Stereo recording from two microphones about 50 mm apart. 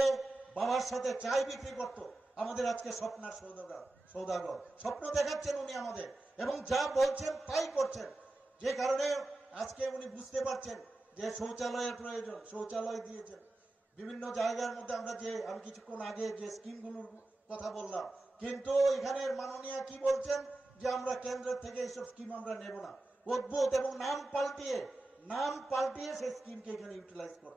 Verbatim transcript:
বাবার সাথে চাই বিক্রি করত আমাদের আজকে স্বপ্নার সৌদাগর সৌদাগর স্বপ্ন দেখাচ্ছেন উনি আমাদের, এবং যা বলছেন তাই করছেন। যে কারণে আজকে উনি বুঝতে পারছেন যে শৌচালয়ের প্রয়োজন, শৌচালয় দিয়েছেন বিভিন্ন জায়গার মধ্যে। আমরা যে আমি কিছুক্ষণ আগে যে স্কিমগুলোর কথা বললাম, কিন্তু এখানের মাননীয় কি বলছেন যে আমরা কেন্দ্রের থেকে এইসব স্কিম আমরা নেব না। অদ্ভুত, এবং নাম পাল্টিয়ে নাম পাল্টিয়ে সেই স্কিমকে এখানে ইউটিলাইজ করতে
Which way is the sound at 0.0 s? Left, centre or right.
Centre.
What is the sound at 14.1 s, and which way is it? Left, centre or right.
A man's voice, centre.